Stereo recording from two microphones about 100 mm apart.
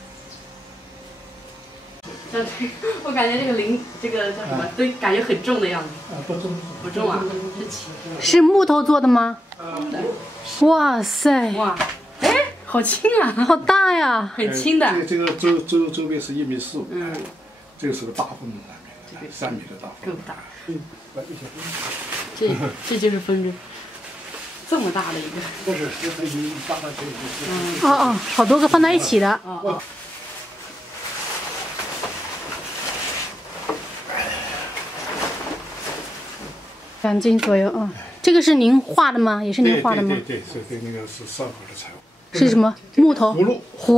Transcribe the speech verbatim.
像这个，我感觉这个铃，这个叫什么，都感觉很重的样子。啊，不重，不重啊，是漆。是木头做的吗？对。哇塞！哇，哎，好轻啊，好大呀，很轻的。这个周周周边是一米四五，嗯，这个是个大风筝上面的，三米的大风筝。更大。嗯。这这就是风筝，这么大的一个。不是，是飞机放到这里。嗯。哦哦，好多个放在一起的。哦哦。 两斤左右啊，这个是您画的吗？也是您画的吗？对对对，这个那个是上好的材料。是什么？木头？葫芦。葫。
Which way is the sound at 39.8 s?
20° left (ahead or behind).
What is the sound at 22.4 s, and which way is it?
Speech, 50° left (ahead or behind).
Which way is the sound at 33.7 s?
15° left (ahead or behind).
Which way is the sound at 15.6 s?
20° right (ahead or behind).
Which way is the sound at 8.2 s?
Centre (ahead or behind).